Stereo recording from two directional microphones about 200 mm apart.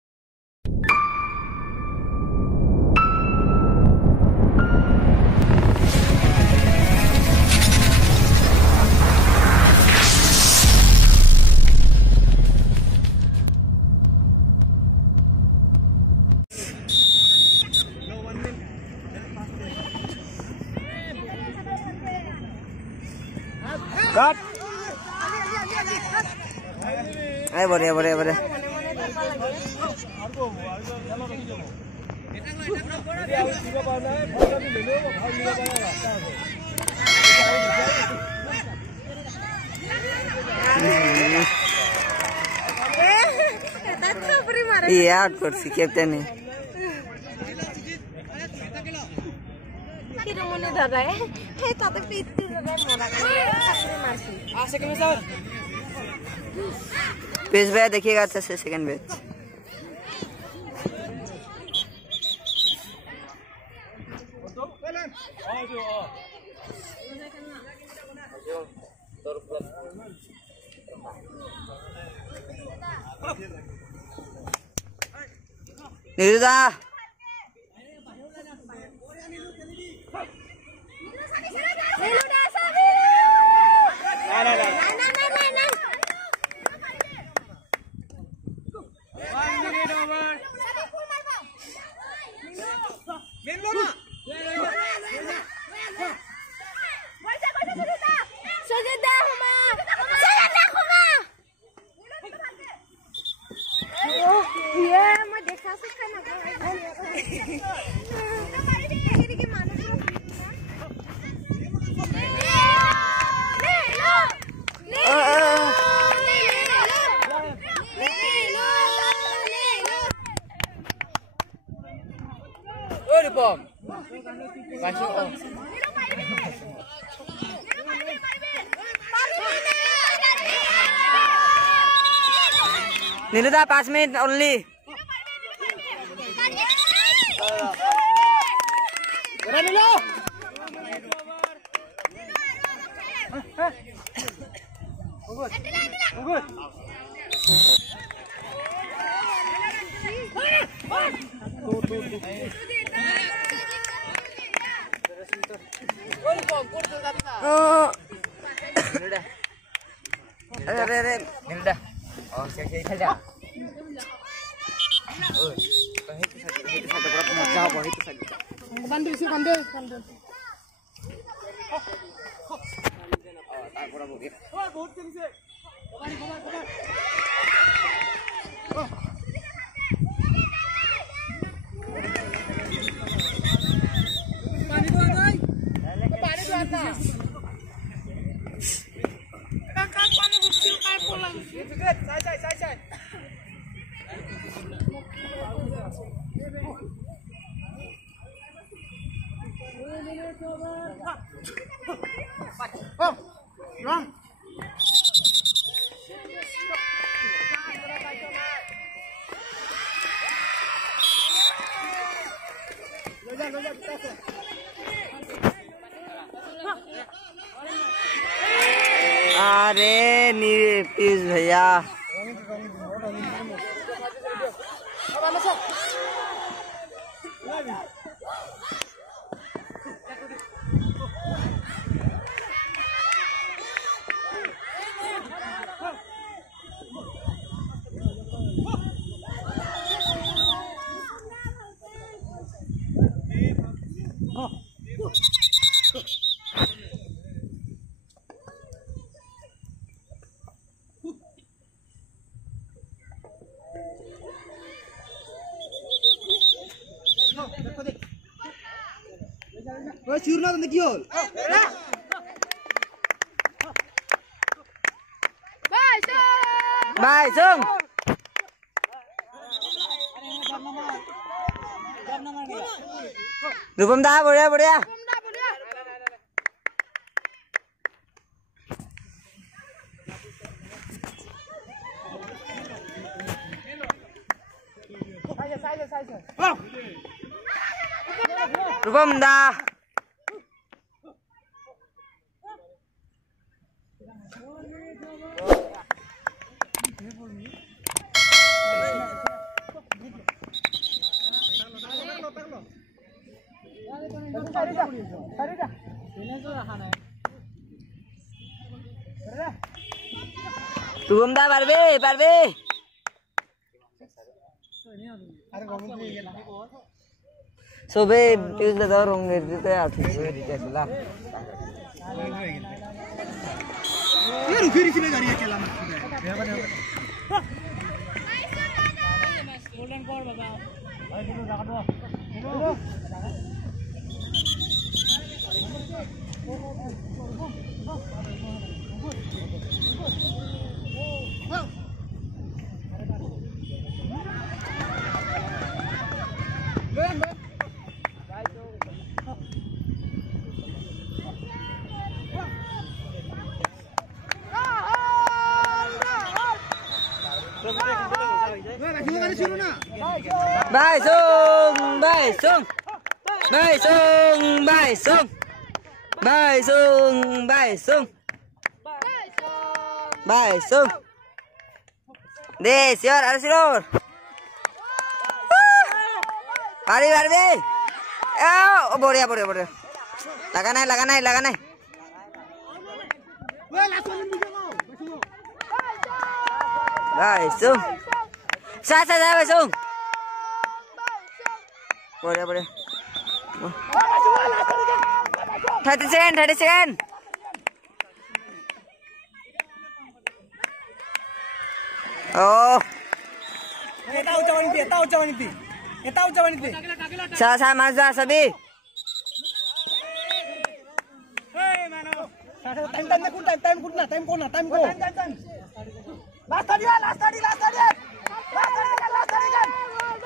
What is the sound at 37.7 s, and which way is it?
Speech, 55° left (ahead or behind).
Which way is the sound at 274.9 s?
50° left (ahead or behind).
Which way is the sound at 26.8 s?
55° left (ahead or behind).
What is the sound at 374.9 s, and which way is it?
Run, 25° left (ahead or behind).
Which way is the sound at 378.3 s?
Centre (ahead or behind).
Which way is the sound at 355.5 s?
20° left (ahead or behind).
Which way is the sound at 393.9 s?
15° left (ahead or behind).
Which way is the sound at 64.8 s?
45° left (ahead or behind).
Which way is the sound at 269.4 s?
25° left (ahead or behind).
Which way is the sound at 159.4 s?
65° left (ahead or behind).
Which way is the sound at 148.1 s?
55° left (ahead or behind).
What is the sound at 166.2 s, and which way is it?
Run, 35° left (ahead or behind).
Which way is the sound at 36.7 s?
Centre (ahead or behind).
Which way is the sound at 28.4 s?
40° left (ahead or behind).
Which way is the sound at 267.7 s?
40° left (ahead or behind).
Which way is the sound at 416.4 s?
20° left (ahead or behind).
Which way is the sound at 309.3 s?
15° left (ahead or behind).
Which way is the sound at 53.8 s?
50° left (ahead or behind).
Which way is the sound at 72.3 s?
55° left (ahead or behind).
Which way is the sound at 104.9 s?
50° left (ahead or behind).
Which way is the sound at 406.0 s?
30° left (ahead or behind).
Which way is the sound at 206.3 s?
55° left (ahead or behind).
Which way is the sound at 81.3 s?
50° left (ahead or behind).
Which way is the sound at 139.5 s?
35° left (ahead or behind).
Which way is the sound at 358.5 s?
50° left (ahead or behind).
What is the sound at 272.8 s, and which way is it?
Children playing, 50° left (ahead or behind).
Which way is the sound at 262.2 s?
40° left (ahead or behind).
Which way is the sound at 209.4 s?
60° left (ahead or behind).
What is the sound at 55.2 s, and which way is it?
Speech, 60° left (ahead or behind).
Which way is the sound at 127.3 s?
55° left (ahead or behind).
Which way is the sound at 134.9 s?
40° left (ahead or behind).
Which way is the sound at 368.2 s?
50° left (ahead or behind).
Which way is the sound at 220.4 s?
5° right (ahead or behind).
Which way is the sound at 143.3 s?
15° left (ahead or behind).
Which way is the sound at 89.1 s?
50° left (ahead or behind).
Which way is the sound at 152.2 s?
55° left (ahead or behind).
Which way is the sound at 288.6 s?
35° left (ahead or behind).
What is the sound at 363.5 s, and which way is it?
Speech, 50° right (ahead or behind).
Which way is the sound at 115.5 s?
25° left (ahead or behind).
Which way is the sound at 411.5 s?
60° left (ahead or behind).